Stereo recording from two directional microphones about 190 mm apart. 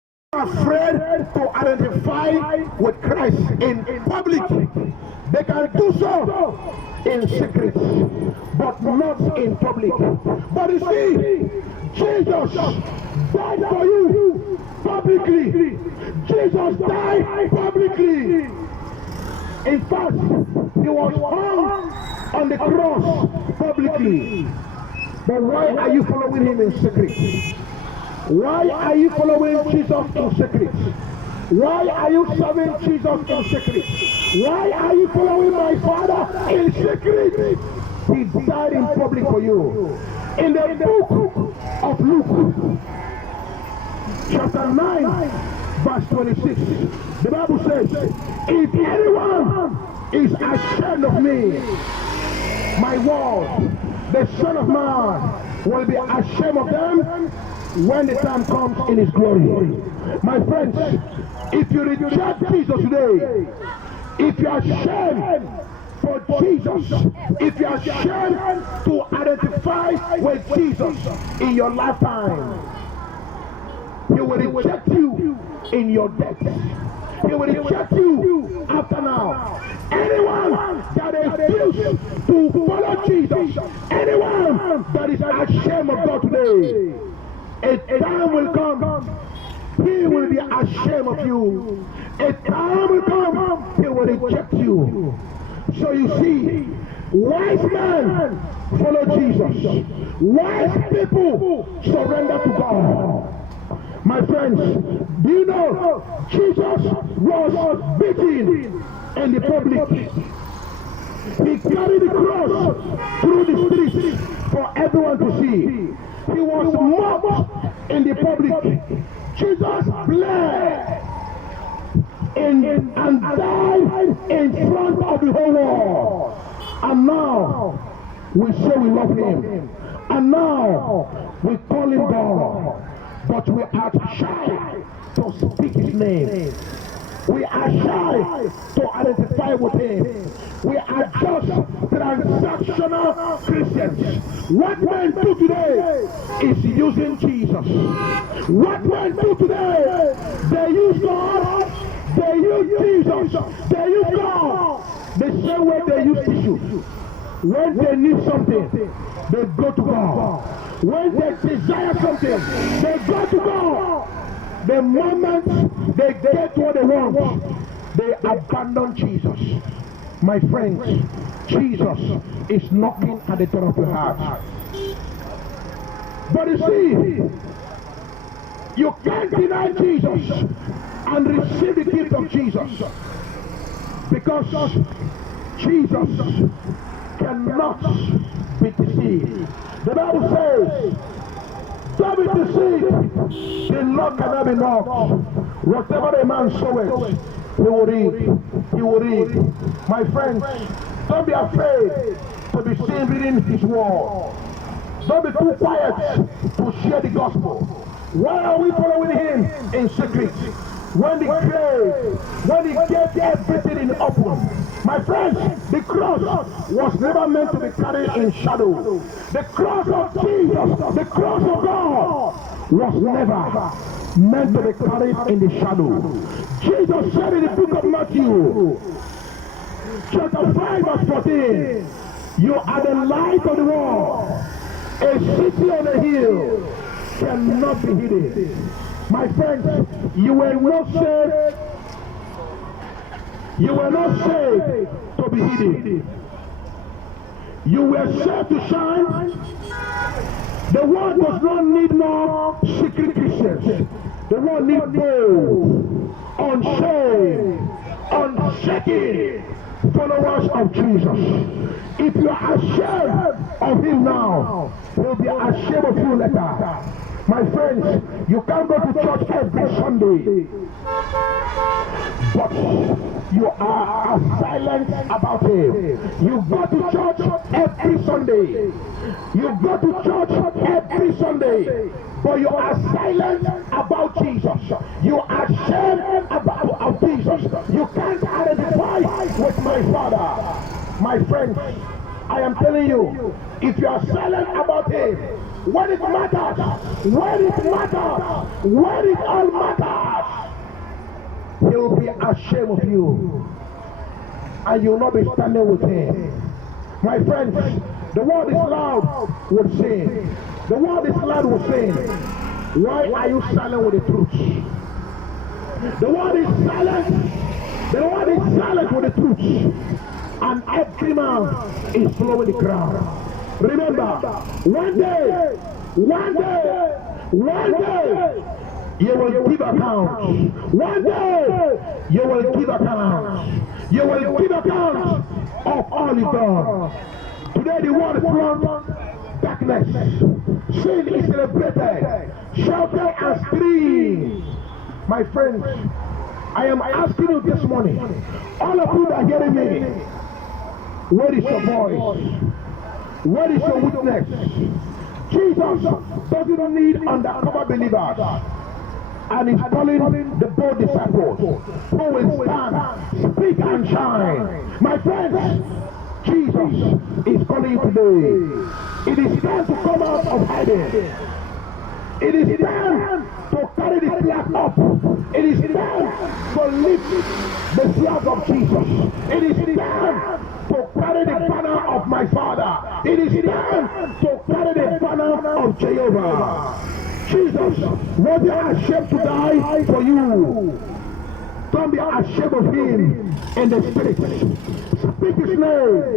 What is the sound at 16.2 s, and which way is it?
Crowd, 50° left (ahead or behind).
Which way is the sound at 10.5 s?
15° left (ahead or behind).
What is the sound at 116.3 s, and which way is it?
Vehicle, 40° left (ahead or behind).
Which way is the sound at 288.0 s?
45° left (ahead or behind).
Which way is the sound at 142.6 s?
50° left (ahead or behind).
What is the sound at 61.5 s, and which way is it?
A man's voice, 45° left (ahead or behind).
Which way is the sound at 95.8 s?
55° left (ahead or behind).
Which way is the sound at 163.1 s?
50° left (ahead or behind).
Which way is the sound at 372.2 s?
50° left (ahead or behind).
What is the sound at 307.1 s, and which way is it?
Speech, 45° left (ahead or behind).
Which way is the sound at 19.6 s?
55° left (ahead or behind).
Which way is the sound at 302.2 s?
45° left (ahead or behind).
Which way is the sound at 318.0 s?
45° left (ahead or behind).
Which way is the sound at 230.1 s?
45° left (ahead or behind).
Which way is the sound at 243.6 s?
40° left (ahead or behind).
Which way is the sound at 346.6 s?
45° left (ahead or behind).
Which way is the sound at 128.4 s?
50° left (ahead or behind).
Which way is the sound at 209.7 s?
40° left (ahead or behind).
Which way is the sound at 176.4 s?
55° left (ahead or behind).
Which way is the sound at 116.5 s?
45° left (ahead or behind).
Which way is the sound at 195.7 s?
35° left (ahead or behind).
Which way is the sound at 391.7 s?
50° left (ahead or behind).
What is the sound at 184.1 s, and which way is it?
Speech, 50° left (ahead or behind).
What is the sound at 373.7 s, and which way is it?
Music, 50° left (ahead or behind).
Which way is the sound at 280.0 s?
45° left (ahead or behind).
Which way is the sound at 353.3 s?
45° left (ahead or behind).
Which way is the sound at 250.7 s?
45° left (ahead or behind).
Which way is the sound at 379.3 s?
45° left (ahead or behind).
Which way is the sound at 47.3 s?
45° left (ahead or behind).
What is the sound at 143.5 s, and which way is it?
Speech, 50° left (ahead or behind).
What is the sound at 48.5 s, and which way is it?
A man's voice, 50° left (ahead or behind).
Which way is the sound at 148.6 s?
50° left (ahead or behind).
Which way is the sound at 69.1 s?
45° left (ahead or behind).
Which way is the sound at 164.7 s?
55° left (ahead or behind).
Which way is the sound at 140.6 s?
50° left (ahead or behind).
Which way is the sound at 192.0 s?
40° left (ahead or behind).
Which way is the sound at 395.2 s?
50° left (ahead or behind).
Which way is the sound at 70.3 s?
45° left (ahead or behind).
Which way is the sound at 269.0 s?
45° left (ahead or behind).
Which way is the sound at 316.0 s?
45° left (ahead or behind).